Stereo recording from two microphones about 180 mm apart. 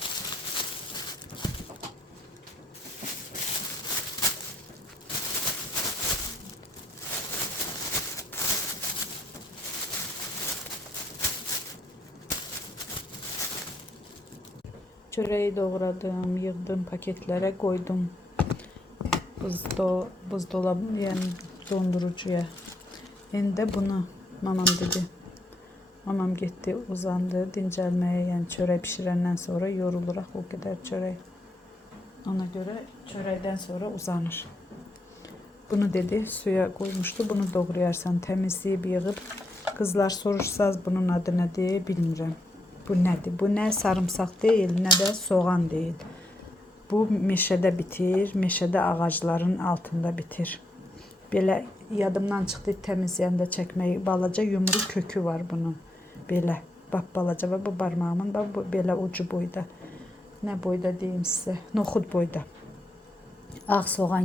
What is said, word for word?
Çöreği doğradım, yığdım paketlere koydum. Buzdo, buzdolabı yani dondurucuya. Şimdi bunu mamam dedi. Mamam gitti uzandı dincelmeye, yani çörek pişirenden sonra yorularak o kadar çörek. Ona göre çörekten sonra uzanır. Bunu dedi suya koymuştu. Bunu doğrayarsan temizleyip yığıp, kızlar soruşsaz bunun adı ne diye bilmiyorum. Bu nədir? Bu nə sarımsaq deyil, nə də soğan deyil. Bu meşədə bitir, meşədə ağacların altında bitir. Belə yadımdan çıxdı təmizləyəndə çəkməyi. Balaca yumru kökü var bunun. Belə bak balaca və bu barmağımın bak bu belə ucu boyda. Nə boyda deyim sizə? Noxud boyda. Ağ soğan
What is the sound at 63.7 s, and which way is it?
Speech, 10° left (ahead or behind).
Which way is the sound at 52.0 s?
5° right (ahead or behind).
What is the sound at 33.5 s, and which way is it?
A woman's voice, 25° left (ahead or behind).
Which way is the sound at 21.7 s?
20° left (ahead or behind).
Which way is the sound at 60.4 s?
10° right (ahead or behind).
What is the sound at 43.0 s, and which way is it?
A woman's voice, 10° left (ahead or behind).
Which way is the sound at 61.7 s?
5° left (ahead or behind).